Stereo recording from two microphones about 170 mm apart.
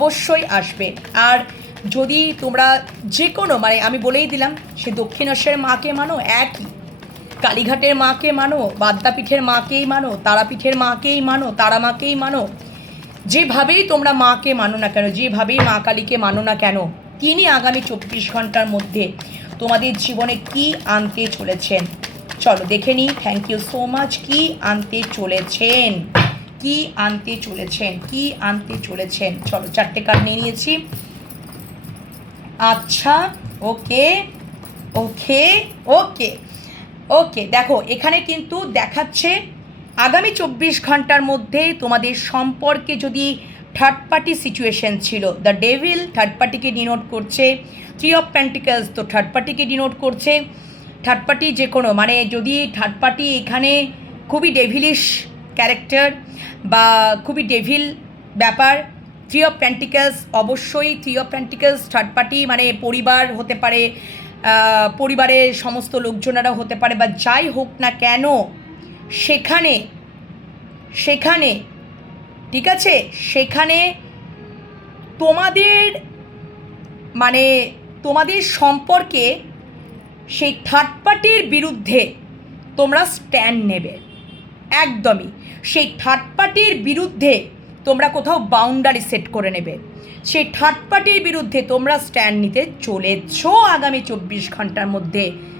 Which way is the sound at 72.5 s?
15° right (ahead or behind).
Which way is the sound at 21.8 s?
5° right (ahead or behind).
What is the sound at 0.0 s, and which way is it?
A woman's voice, 20° right (ahead or behind).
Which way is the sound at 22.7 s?
20° right (ahead or behind).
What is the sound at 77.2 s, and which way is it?
A woman's voice, 15° right (ahead or behind).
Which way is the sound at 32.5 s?
10° right (ahead or behind).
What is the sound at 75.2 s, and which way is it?
A woman's voice, 15° right (ahead or behind).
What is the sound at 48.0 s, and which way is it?
A woman's voice, 10° right (ahead or behind).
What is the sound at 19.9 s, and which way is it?
A woman's voice, 15° right (ahead or behind).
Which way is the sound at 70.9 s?
15° right (ahead or behind).